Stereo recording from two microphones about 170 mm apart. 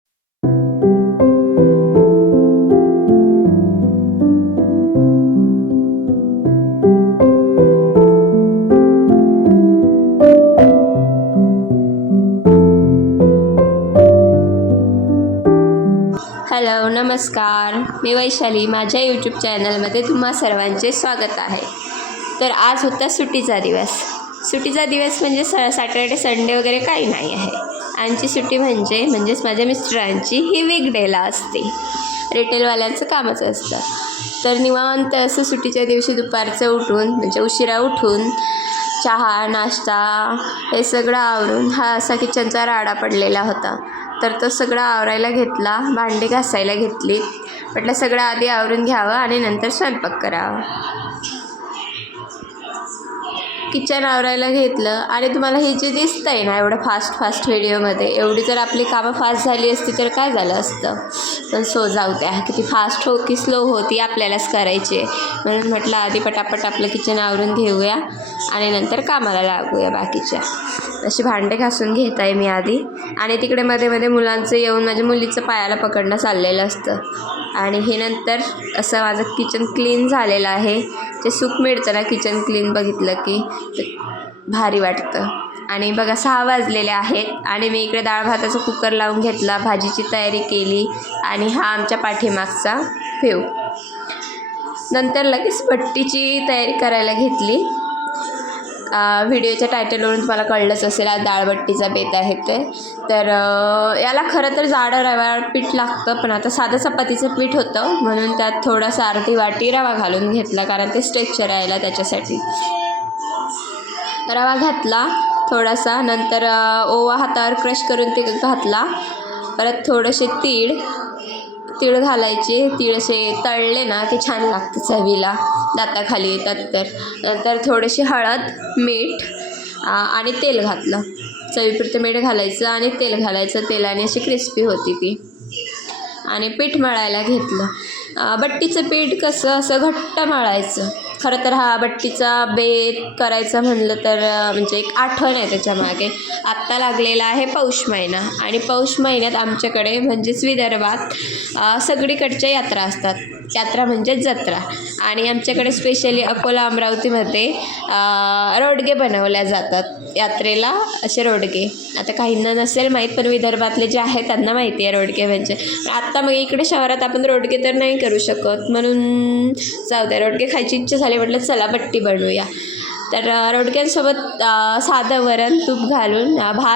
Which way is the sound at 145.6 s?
40° left (ahead or behind).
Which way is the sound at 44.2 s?
20° left (ahead or behind).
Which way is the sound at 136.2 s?
25° left (ahead or behind).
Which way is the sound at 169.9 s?
45° left (ahead or behind).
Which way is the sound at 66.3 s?
35° left (ahead or behind).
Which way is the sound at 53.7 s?
20° left (ahead or behind).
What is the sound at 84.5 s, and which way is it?
A woman's voice, 20° left (ahead or behind).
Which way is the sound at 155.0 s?
40° left (ahead or behind).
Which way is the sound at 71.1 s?
20° left (ahead or behind).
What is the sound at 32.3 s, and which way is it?
A woman's voice, 25° left (ahead or behind).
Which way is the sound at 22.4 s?
35° left (ahead or behind).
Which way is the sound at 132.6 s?
25° left (ahead or behind).